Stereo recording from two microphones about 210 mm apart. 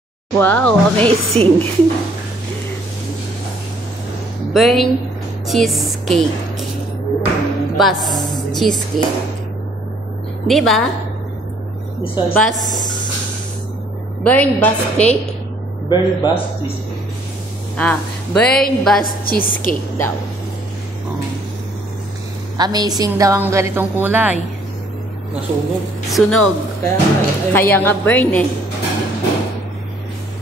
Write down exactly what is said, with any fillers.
Wow, amazing. Burnt cheesecake. Bus cheesecake. Di ba? Bus. Burnt bus cake? Burnt bus cheesecake. Ah, burnt bus cheesecake daw. Oh. Amazing daw ang ganitong kulay. Nasunog. Sunog. Kaya nga, Kaya nga burn eh.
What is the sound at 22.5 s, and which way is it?
A woman's voice, 20° right (ahead or behind).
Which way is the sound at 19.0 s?
45° left (ahead or behind).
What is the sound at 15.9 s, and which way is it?
A man's voice, 20° left (ahead or behind).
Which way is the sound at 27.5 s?
10° left (ahead or behind).